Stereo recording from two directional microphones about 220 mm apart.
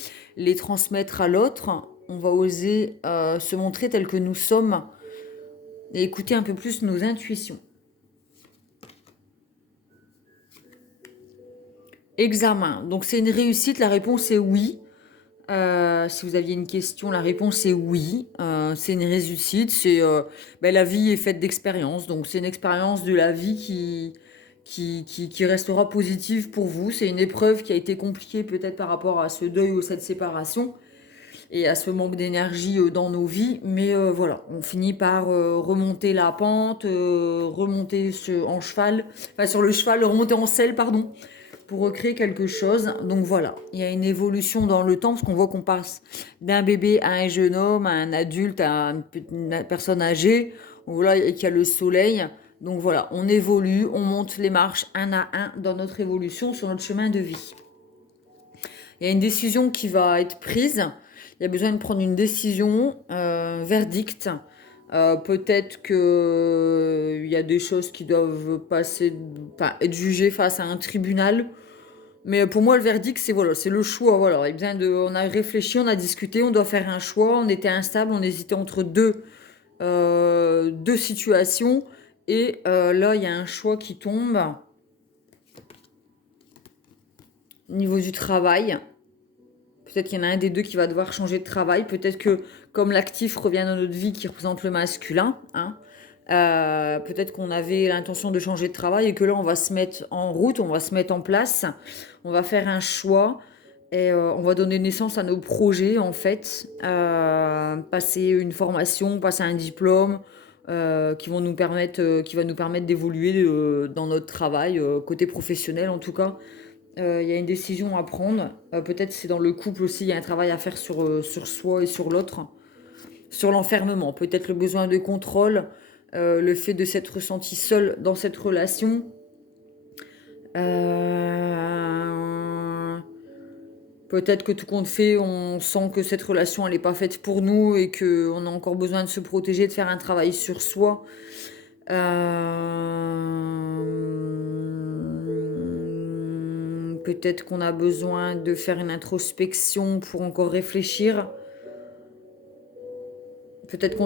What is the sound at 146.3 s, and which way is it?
Speech, 50° left (ahead or behind).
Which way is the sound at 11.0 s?
15° left (ahead or behind).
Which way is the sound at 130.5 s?
50° left (ahead or behind).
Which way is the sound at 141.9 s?
50° left (ahead or behind).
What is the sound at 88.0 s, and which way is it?
Speech, 40° left (ahead or behind).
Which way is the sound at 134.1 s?
50° left (ahead or behind).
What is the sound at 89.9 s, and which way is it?
Speech, 40° left (ahead or behind).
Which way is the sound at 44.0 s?
45° left (ahead or behind).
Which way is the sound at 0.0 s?
50° left (ahead or behind).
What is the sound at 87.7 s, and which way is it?
Speech, 40° left (ahead or behind).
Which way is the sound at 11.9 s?
40° left (ahead or behind).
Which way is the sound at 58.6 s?
45° left (ahead or behind).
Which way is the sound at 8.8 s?
25° left (ahead or behind).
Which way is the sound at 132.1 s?
50° left (ahead or behind).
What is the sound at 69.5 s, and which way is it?
A woman's voice, 50° left (ahead or behind).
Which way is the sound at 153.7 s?
50° left (ahead or behind).